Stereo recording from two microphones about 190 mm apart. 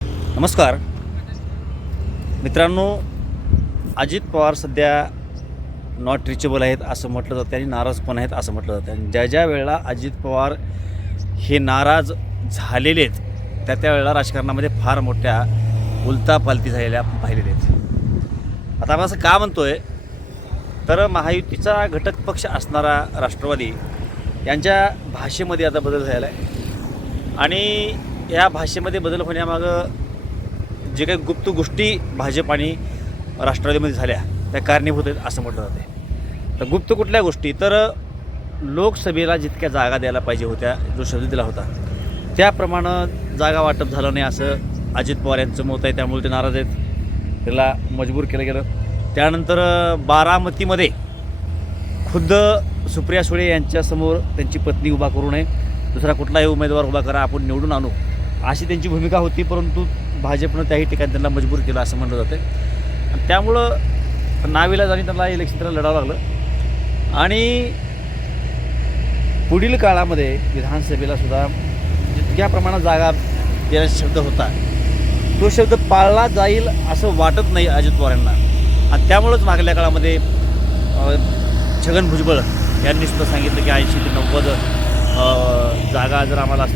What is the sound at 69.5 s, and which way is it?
Speech, 5° right (ahead or behind).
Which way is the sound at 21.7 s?
Centre (ahead or behind).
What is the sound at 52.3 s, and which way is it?
Speech, 5° right (ahead or behind).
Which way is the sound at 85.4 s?
25° left (ahead or behind).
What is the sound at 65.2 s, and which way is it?
Speech, 5° right (ahead or behind).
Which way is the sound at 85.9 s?
5° right (ahead or behind).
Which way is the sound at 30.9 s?
5° right (ahead or behind).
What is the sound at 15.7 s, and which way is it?
Vehicle, 40° right (ahead or behind).